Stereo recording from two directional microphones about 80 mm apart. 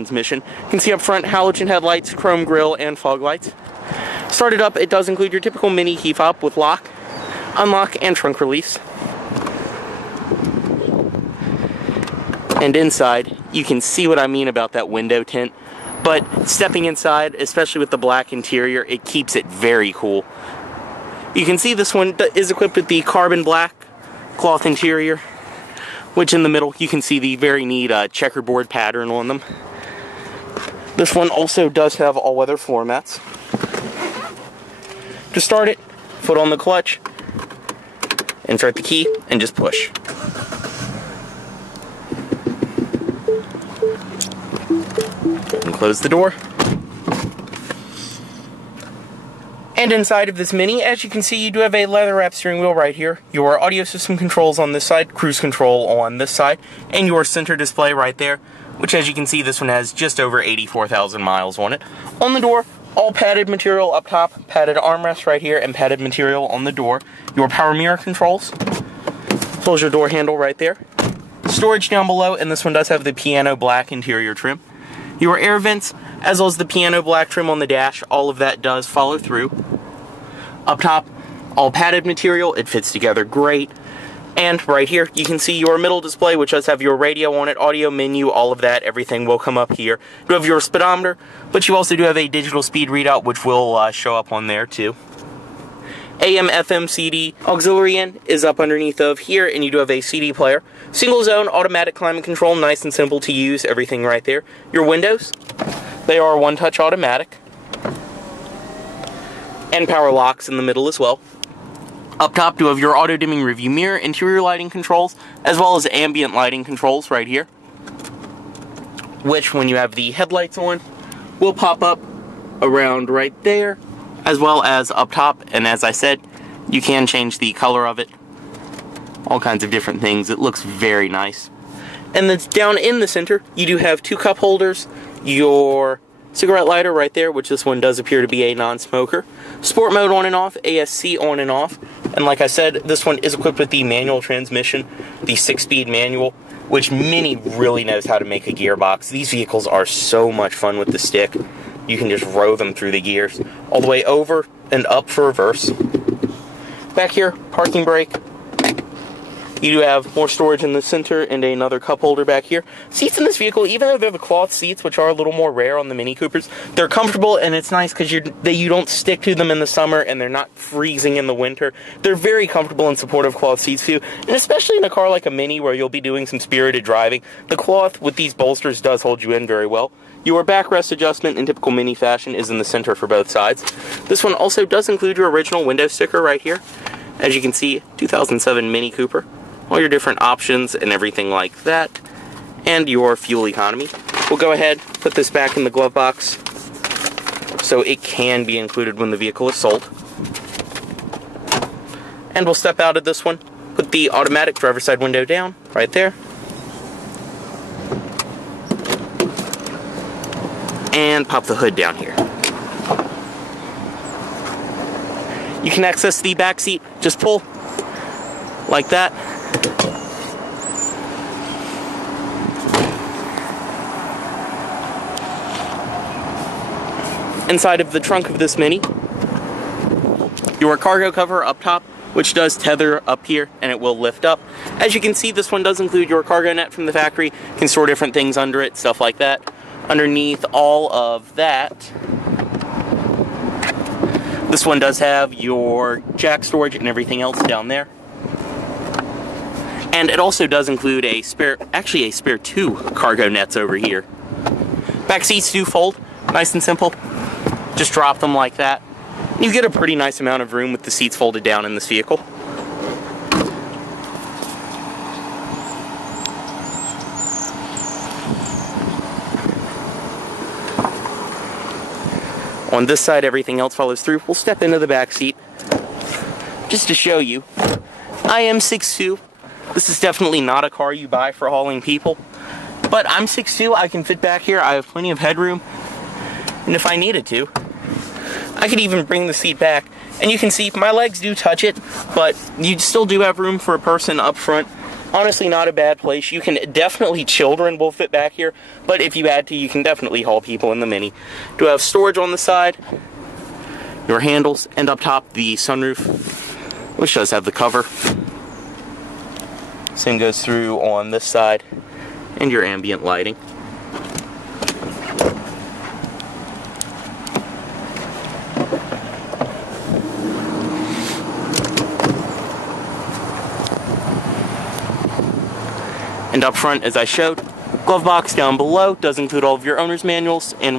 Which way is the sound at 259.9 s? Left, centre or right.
Centre.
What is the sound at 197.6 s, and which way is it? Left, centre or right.
Speech, centre.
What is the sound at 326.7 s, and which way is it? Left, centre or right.
Speech, centre.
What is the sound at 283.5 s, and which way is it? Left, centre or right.
Speech, right.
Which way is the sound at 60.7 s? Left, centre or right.
Centre.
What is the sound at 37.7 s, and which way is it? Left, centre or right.
Typing, right.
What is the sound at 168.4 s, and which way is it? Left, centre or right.
Speech, centre.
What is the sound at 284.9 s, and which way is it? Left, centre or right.
Speech, centre.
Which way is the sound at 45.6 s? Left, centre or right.
Centre.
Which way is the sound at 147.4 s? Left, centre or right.
Centre.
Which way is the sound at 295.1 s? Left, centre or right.
Right.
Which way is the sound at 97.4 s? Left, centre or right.
Left.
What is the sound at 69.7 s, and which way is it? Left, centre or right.
Speech, right.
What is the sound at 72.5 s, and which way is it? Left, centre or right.
Speech, centre.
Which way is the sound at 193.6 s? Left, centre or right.
Right.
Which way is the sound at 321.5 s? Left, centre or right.
Left.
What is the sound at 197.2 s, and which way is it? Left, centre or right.
Splinter, right.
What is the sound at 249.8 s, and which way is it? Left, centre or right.
Speech, centre.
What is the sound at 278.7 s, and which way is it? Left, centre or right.
Speech, centre.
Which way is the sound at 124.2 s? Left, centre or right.
Centre.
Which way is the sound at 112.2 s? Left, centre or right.
Centre.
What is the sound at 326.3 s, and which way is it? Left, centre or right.
Speech, centre.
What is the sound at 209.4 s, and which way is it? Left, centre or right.
Vehicle, right.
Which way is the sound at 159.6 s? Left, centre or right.
Centre.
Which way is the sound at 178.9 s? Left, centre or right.
Left.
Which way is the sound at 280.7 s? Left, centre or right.
Centre.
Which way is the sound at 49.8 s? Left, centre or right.
Centre.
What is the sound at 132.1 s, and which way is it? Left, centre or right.
Speech, centre.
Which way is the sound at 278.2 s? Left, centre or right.
Centre.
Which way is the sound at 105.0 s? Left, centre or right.
Centre.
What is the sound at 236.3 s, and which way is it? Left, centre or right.
Speech, centre.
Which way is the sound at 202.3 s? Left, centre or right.
Centre.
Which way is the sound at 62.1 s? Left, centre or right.
Right.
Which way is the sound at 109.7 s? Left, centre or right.
Centre.